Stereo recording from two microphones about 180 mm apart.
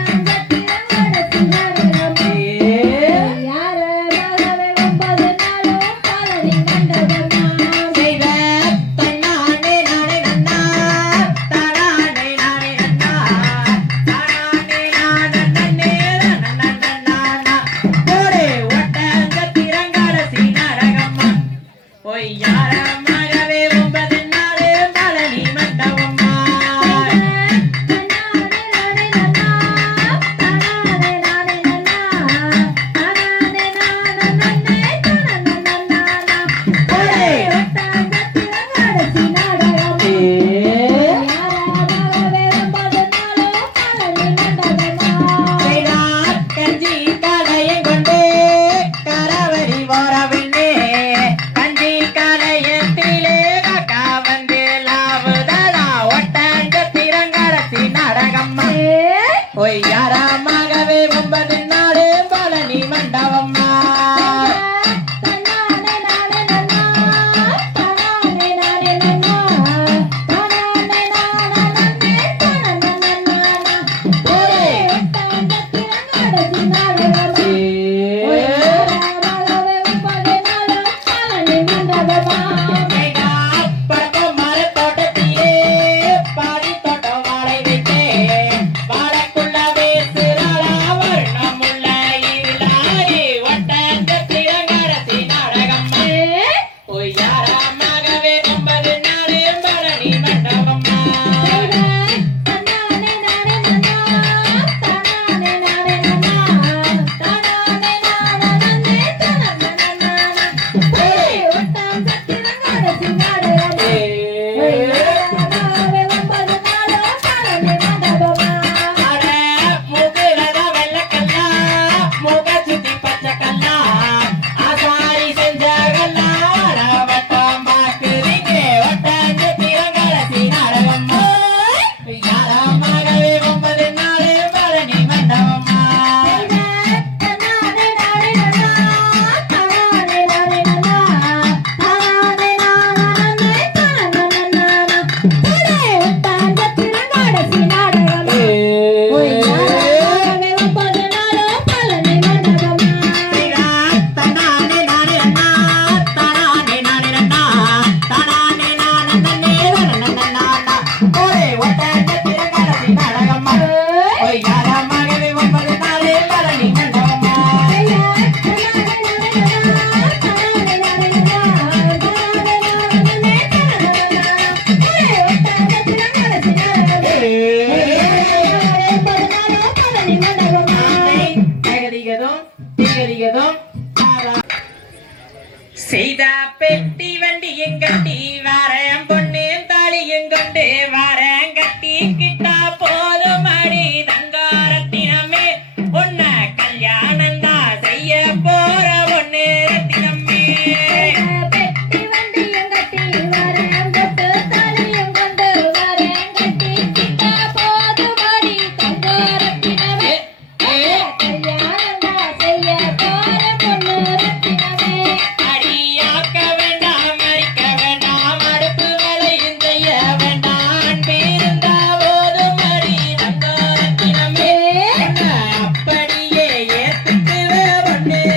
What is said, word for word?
செய்தா பெட்டி வண்டியும் கட்டி வாரம் பொண்ணு தாலியும் கொண்டு வாரம் கட்டி கிட்டா போதும் அடி தங்காரத்தினமே உன்ன கல்யாணம் தான் செய்ய போற ஒண்ணு ரத்தினமே பெட்டி வண்டியும் கட்டி வாரம் பொட்டு தாலியும் கொண்டு வாரம் கட்டி கிட்டா போதும் அடி தங்காரத்தினமே கல்யாணம் தான் செய்ய போற பொண்ணு ரத்தினமே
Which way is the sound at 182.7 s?
70° right (ahead or behind).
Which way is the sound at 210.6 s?
35° right (ahead or behind).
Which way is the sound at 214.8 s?
35° right (ahead or behind).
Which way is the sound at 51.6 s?
15° right (ahead or behind).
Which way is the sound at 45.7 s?
15° left (ahead or behind).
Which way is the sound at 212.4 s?
35° right (ahead or behind).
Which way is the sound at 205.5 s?
45° right (ahead or behind).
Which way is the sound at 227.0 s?
35° right (ahead or behind).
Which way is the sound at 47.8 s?
15° left (ahead or behind).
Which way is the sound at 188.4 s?
60° right (ahead or behind).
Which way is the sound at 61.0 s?
35° right (ahead or behind).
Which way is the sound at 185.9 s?
60° right (ahead or behind).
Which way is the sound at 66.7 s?
40° right (ahead or behind).